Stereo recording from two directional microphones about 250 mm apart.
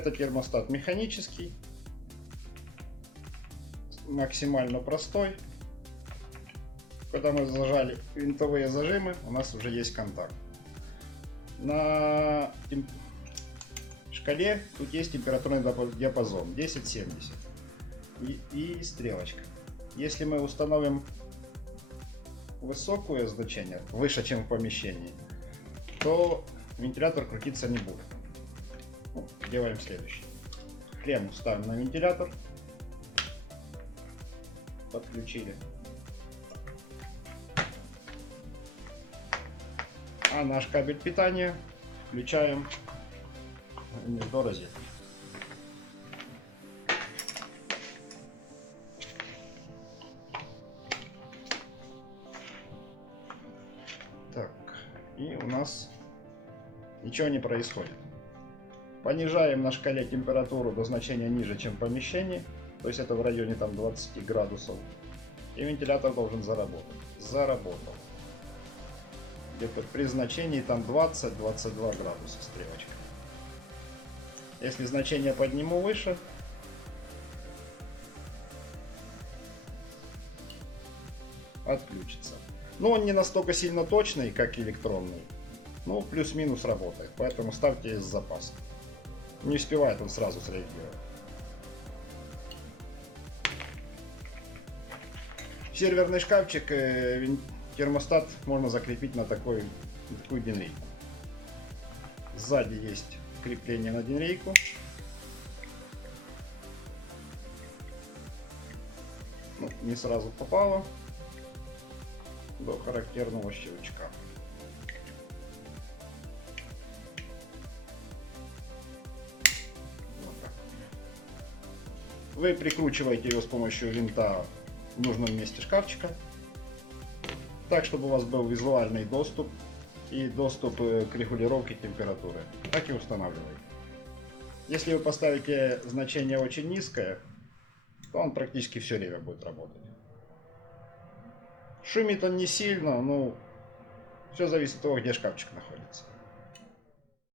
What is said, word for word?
Это термостат механический, максимально простой. Когда мы зажали винтовые зажимы, у нас уже есть контакт. На шкале тут есть температурный диапазон десять семьдесят и, и стрелочка. Если мы установим высокое значение, выше, чем в помещении, то вентилятор крутиться не будет. Ну, делаем следующее. Клемму ставим на вентилятор, подключили. А наш кабель питания включаем до розетки. Так, и у нас ничего не происходит. Понижаем на шкале температуру до значения ниже, чем в помещении, то есть это в районе там двадцати градусов, и вентилятор должен заработать. Заработал. Где-то при значении там двадцать-двадцать два градуса стрелочка. Если значение подниму выше, отключится. Но он не настолько сильно точный, как электронный. Ну, плюс-минус работает, поэтому ставьте с запасом. Не успевает он сразу среагировать. Серверный шкафчик, термостат можно закрепить на, такой, на такую динрейку. Сзади есть крепление на динрейку. Ну, не сразу попало до характерного щелчка. Вы прикручиваете его с помощью винта в нужном месте шкафчика, так, чтобы у вас был визуальный доступ и доступ к регулировке температуры. Так и устанавливаете. Если вы поставите значение очень низкое, то он практически все время будет работать. Шумит он не сильно, но все зависит от того, где шкафчик находится.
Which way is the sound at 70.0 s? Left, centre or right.
Left.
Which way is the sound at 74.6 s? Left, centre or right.
Left.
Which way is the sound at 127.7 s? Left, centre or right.
Left.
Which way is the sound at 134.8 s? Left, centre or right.
Left.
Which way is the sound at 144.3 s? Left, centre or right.
Left.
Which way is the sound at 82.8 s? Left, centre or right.
Left.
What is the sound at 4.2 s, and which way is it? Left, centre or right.
Speech, left.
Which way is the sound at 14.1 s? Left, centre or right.
Left.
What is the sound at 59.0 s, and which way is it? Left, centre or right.
Speech, left.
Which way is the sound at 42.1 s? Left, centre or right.
Left.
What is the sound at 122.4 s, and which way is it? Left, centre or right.
Speech, left.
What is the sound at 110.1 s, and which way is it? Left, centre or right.
Speech, left.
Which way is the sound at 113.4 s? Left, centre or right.
Left.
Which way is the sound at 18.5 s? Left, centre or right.
Left.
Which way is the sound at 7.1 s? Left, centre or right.
Left.